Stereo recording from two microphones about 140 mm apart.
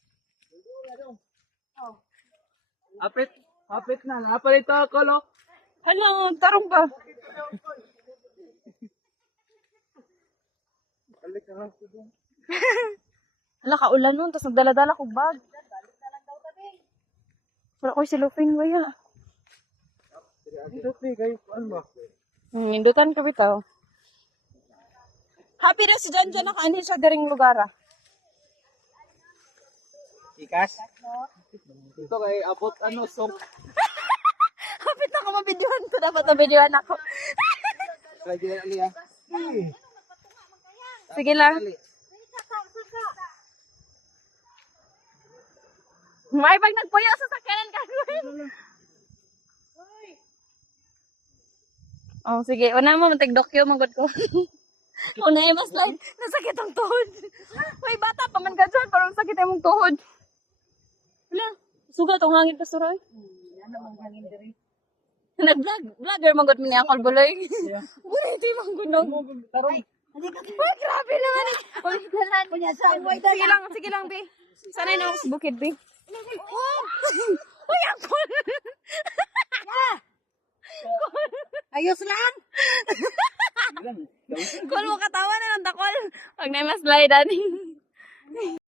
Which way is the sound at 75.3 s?
15° right (ahead or behind).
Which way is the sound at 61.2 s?
20° right (ahead or behind).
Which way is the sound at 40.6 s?
20° left (ahead or behind).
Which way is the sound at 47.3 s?
Centre (ahead or behind).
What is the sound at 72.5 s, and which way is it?
Speech, 60° right (ahead or behind).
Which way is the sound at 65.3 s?
30° right (ahead or behind).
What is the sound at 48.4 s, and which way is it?
Speech, 15° right (ahead or behind).